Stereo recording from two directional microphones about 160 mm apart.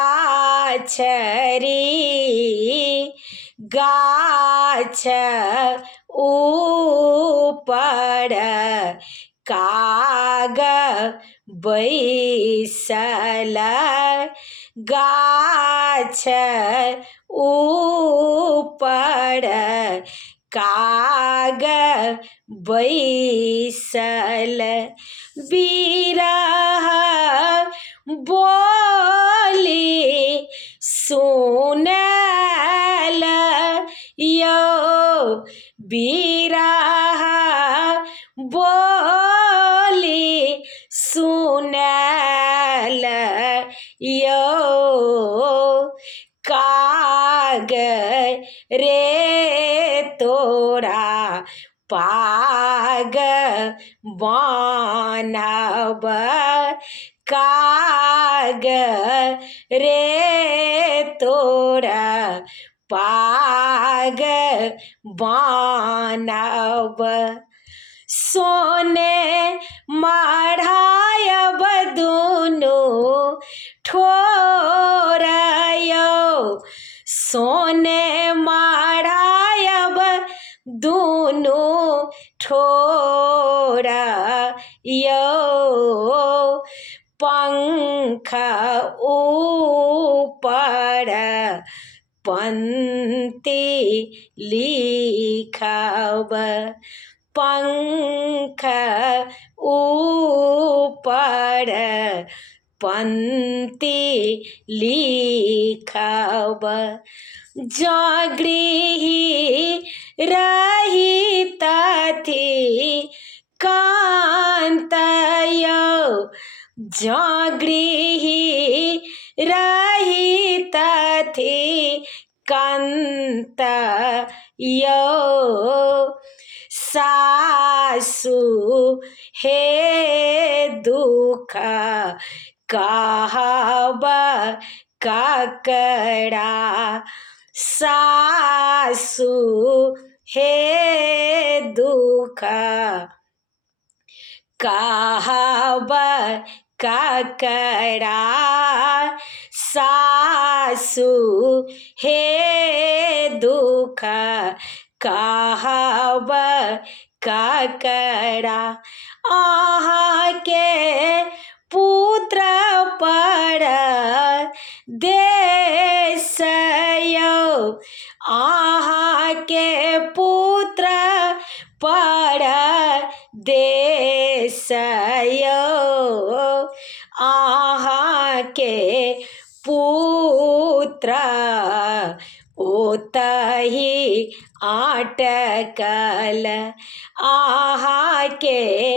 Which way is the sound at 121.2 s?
50° left (ahead or behind).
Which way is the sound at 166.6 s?
50° left (ahead or behind).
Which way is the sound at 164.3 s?
50° left (ahead or behind).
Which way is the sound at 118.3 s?
45° left (ahead or behind).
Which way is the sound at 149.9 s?
20° right (ahead or behind).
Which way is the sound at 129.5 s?
45° left (ahead or behind).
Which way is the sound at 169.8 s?
20° right (ahead or behind).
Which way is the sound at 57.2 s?
20° right (ahead or behind).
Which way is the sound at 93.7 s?
45° left (ahead or behind).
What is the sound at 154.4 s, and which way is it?
Speech, 20° right (ahead or behind).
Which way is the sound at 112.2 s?
50° left (ahead or behind).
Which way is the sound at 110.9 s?
45° left (ahead or behind).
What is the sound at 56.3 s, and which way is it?
Music, 50° left (ahead or behind).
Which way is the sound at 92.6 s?
50° left (ahead or behind).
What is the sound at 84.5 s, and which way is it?
Female singing, 45° left (ahead or behind).